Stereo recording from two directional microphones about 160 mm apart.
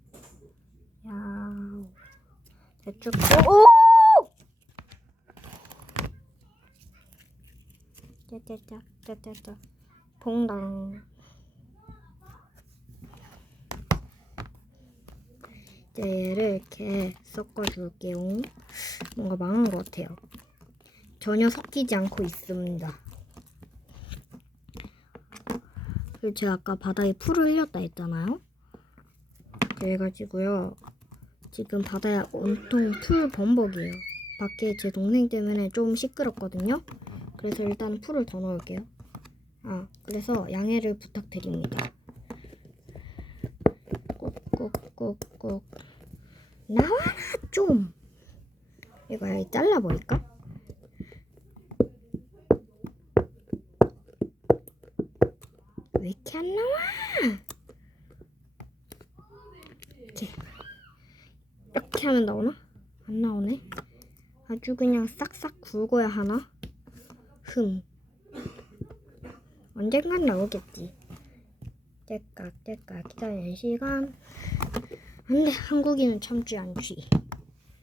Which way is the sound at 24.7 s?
35° left (ahead or behind).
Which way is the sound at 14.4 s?
25° right (ahead or behind).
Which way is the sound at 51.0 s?
20° left (ahead or behind).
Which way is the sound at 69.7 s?
25° left (ahead or behind).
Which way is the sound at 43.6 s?
5° left (ahead or behind).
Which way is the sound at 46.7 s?
25° left (ahead or behind).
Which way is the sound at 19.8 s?
20° left (ahead or behind).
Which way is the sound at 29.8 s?
20° left (ahead or behind).